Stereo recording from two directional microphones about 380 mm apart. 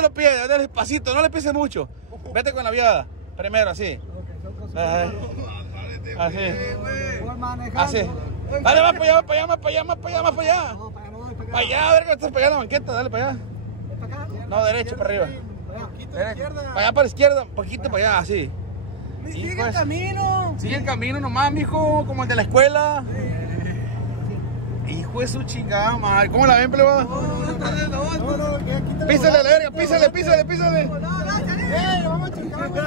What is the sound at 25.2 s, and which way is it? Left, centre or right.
Speech, centre.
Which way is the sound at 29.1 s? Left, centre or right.
Right.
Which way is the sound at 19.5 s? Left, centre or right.
Right.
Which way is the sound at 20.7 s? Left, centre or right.
Centre.